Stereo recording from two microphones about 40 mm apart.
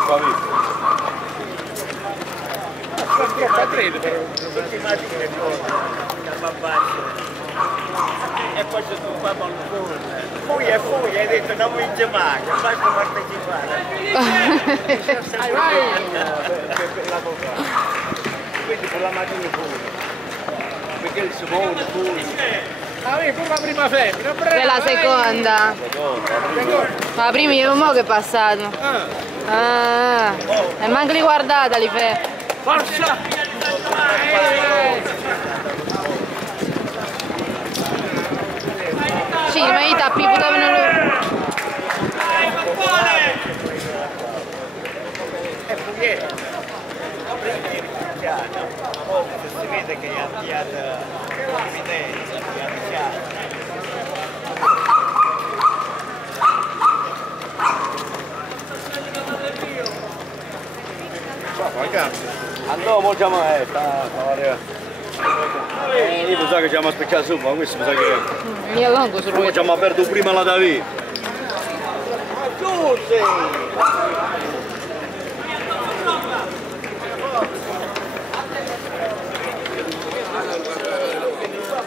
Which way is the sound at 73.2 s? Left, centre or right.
Right.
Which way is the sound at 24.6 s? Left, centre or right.
Centre.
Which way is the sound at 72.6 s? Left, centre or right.
Right.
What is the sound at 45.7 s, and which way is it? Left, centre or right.
Run, right.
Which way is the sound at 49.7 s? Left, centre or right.
Right.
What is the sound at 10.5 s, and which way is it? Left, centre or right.
Speech, right.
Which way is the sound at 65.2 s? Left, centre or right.
Centre.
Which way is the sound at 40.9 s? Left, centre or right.
Centre.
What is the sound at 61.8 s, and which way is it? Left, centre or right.
A man's voice, right.